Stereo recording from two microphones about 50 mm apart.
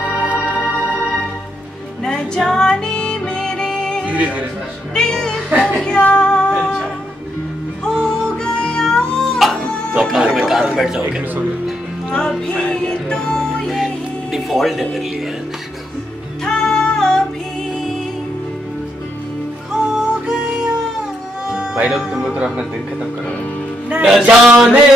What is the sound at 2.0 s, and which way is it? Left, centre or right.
Music, centre.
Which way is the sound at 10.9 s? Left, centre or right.
Right.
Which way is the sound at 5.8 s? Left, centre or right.
Centre.